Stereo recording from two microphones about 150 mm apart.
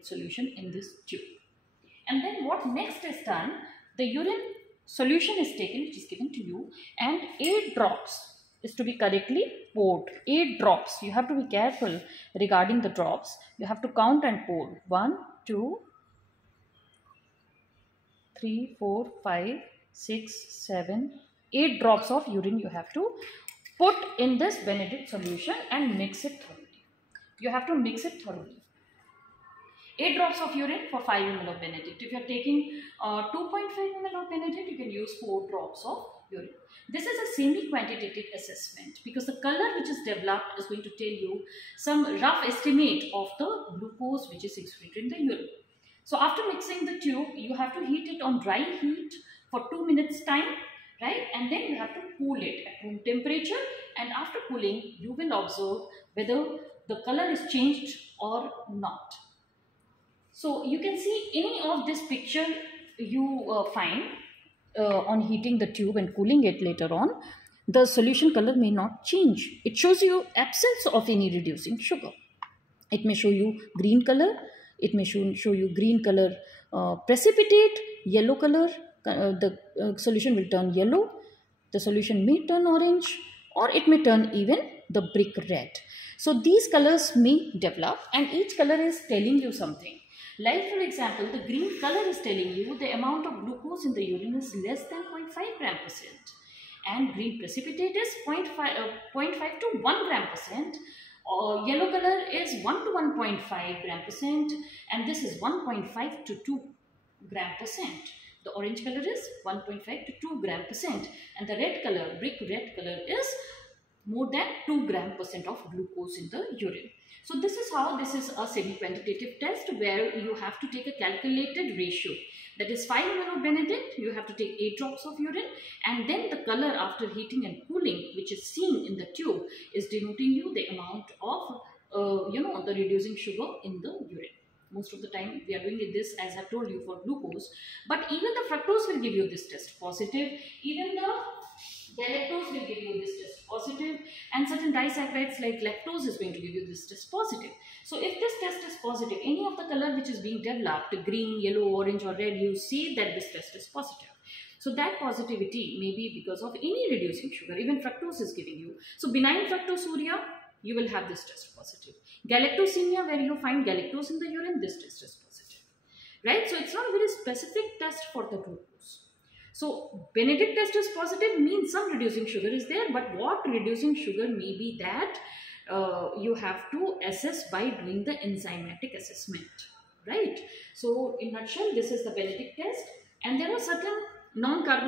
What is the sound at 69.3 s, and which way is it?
Speech, 25° left (ahead or behind).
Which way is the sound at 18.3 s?
15° left (ahead or behind).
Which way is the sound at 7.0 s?
15° left (ahead or behind).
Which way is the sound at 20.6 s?
15° left (ahead or behind).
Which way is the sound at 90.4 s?
10° right (ahead or behind).